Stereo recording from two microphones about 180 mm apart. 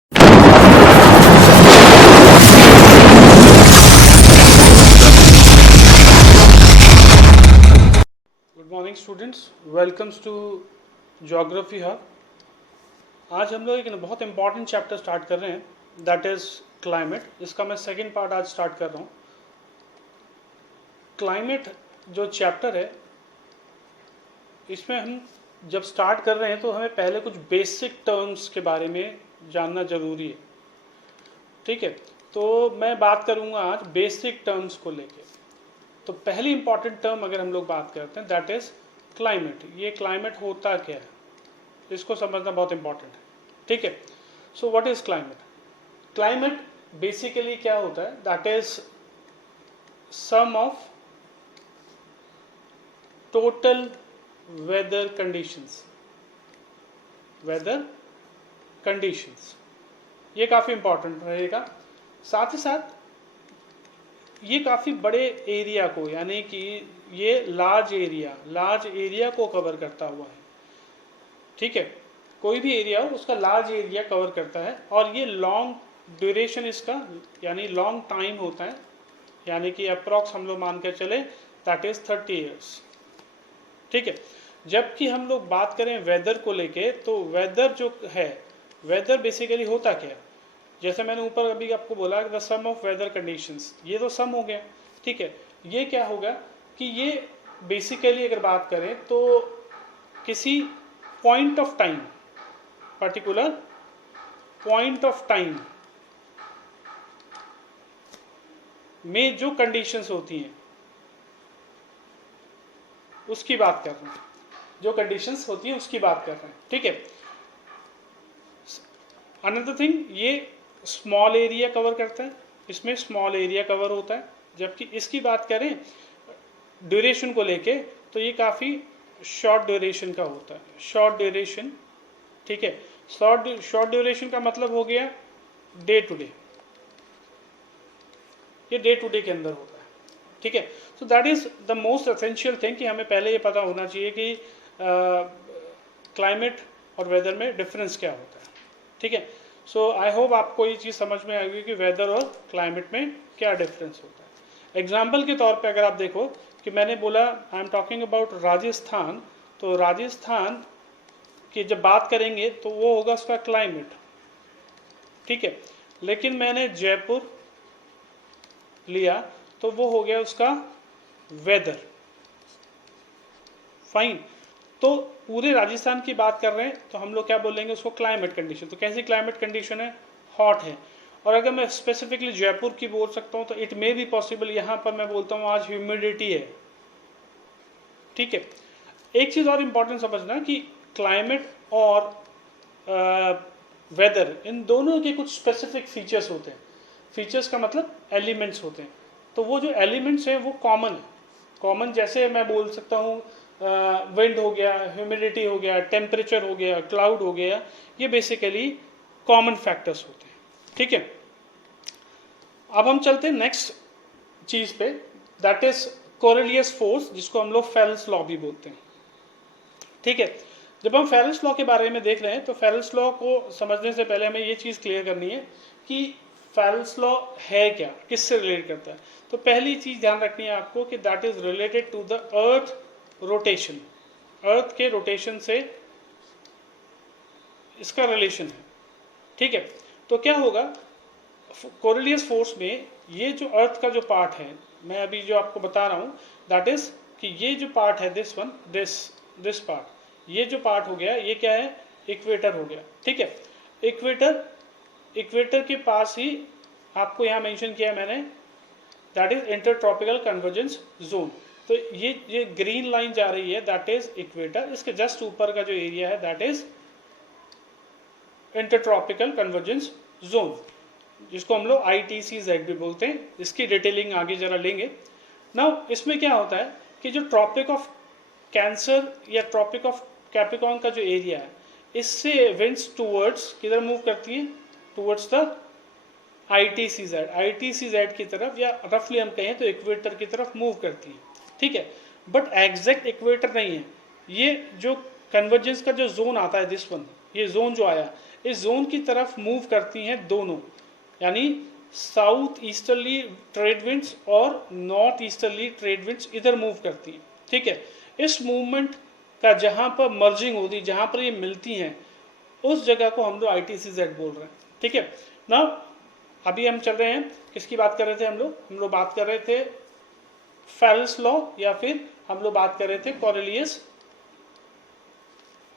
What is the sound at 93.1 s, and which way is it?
Speech, 35° left (ahead or behind).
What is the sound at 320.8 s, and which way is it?
A man's voice, 35° left (ahead or behind).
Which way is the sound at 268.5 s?
40° left (ahead or behind).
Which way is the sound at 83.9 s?
35° left (ahead or behind).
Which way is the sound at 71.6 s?
35° left (ahead or behind).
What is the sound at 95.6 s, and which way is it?
Speech, 35° left (ahead or behind).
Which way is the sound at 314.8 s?
40° left (ahead or behind).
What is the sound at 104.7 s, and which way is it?
Speech, 35° left (ahead or behind).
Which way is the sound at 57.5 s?
30° left (ahead or behind).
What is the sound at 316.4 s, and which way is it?
A man's voice, 40° left (ahead or behind).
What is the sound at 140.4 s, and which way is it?
Speech, 30° left (ahead or behind).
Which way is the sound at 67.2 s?
30° left (ahead or behind).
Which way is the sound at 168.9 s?
35° left (ahead or behind).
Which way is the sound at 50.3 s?
30° left (ahead or behind).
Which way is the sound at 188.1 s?
35° left (ahead or behind).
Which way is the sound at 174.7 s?
30° left (ahead or behind).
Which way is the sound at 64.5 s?
30° left (ahead or behind).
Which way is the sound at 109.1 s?
35° left (ahead or behind).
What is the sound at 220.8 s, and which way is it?
Speech, 35° left (ahead or behind).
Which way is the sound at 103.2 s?
35° left (ahead or behind).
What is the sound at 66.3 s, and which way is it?
Speech, 5° right (ahead or behind).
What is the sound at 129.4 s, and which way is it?
A man's voice, 35° left (ahead or behind).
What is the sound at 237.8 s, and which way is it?
Speech, 40° left (ahead or behind).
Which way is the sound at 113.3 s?
35° left (ahead or behind).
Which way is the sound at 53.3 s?
30° left (ahead or behind).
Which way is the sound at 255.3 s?
40° left (ahead or behind).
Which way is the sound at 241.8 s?
35° left (ahead or behind).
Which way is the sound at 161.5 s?
35° left (ahead or behind).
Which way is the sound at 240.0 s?
35° left (ahead or behind).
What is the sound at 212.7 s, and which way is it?
Speech, 40° left (ahead or behind).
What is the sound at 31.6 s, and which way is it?
Speech, 30° left (ahead or behind).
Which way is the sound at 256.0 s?
35° left (ahead or behind).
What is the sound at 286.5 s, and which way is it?
Speech, 35° left (ahead or behind).